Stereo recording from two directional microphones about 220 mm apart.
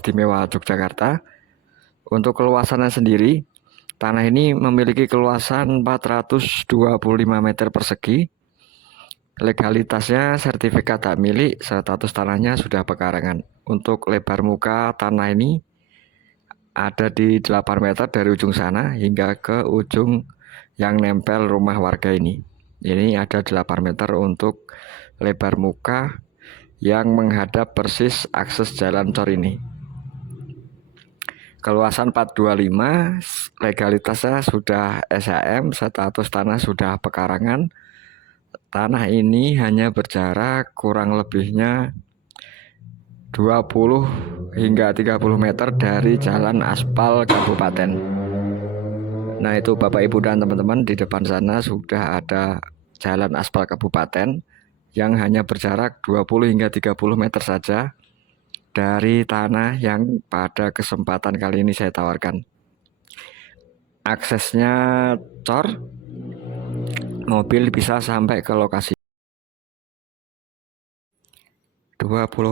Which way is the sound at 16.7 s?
50° right (ahead or behind).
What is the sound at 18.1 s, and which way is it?
Speech, 50° right (ahead or behind).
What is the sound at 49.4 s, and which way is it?
Speech, 45° right (ahead or behind).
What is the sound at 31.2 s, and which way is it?
Speech, 50° right (ahead or behind).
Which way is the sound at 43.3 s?
45° right (ahead or behind).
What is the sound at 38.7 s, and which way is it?
Speech, 50° right (ahead or behind).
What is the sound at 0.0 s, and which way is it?
Speech, 50° right (ahead or behind).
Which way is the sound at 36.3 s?
45° right (ahead or behind).